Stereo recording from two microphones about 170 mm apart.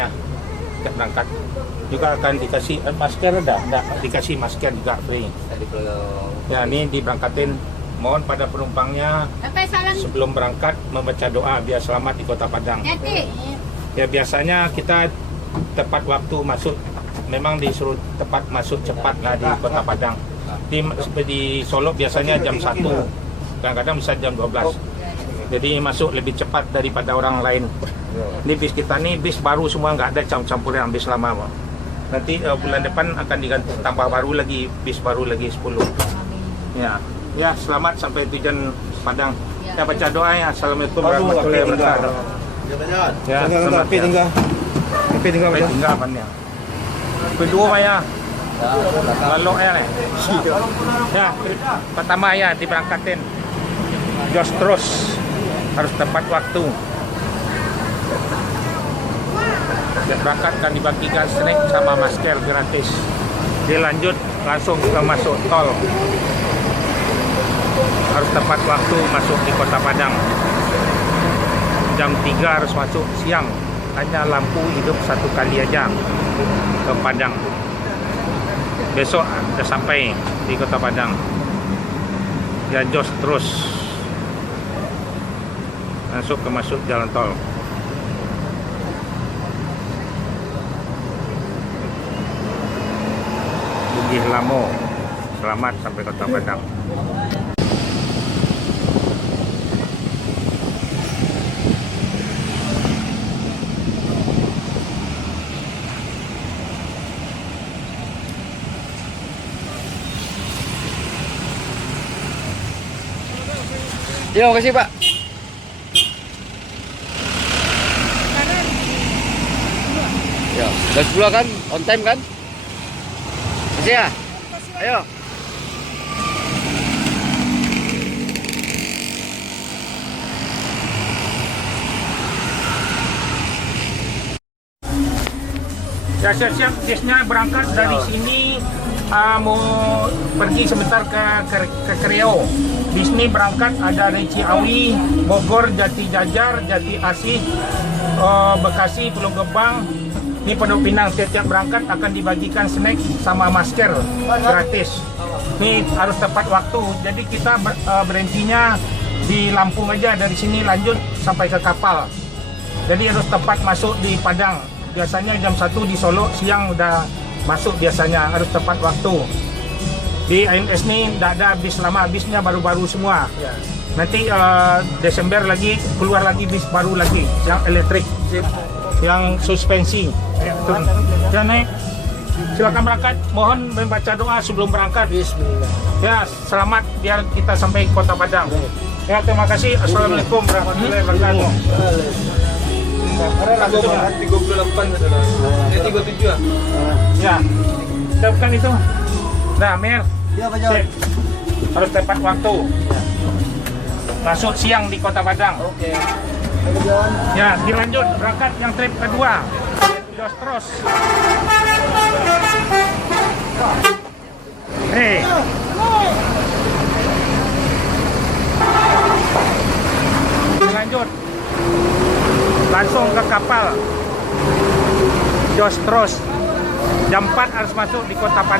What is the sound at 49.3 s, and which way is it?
Speech, 25° right (ahead or behind).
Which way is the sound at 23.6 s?
35° right (ahead or behind).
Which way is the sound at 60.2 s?
30° right (ahead or behind).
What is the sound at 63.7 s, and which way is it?
Speech, 5° right (ahead or behind).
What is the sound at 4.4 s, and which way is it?
Speech, 35° right (ahead or behind).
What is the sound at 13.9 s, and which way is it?
Speech, 55° right (ahead or behind).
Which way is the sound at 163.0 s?
20° right (ahead or behind).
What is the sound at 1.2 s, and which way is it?
Speech, 40° right (ahead or behind).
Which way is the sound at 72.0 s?
Centre (ahead or behind).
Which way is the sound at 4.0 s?
50° right (ahead or behind).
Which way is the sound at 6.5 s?
30° right (ahead or behind).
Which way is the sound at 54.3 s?
Centre (ahead or behind).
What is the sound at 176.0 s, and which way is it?
Speech, 20° right (ahead or behind).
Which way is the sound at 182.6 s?
20° right (ahead or behind).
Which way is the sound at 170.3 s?
30° right (ahead or behind).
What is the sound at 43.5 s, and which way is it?
Speech, 45° right (ahead or behind).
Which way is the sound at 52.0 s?
5° right (ahead or behind).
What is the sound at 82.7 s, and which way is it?
Speech, centre (ahead or behind).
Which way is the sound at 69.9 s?
5° right (ahead or behind).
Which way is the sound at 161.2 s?
20° right (ahead or behind).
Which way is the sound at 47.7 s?
15° right (ahead or behind).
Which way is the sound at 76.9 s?
5° right (ahead or behind).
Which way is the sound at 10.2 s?
40° right (ahead or behind).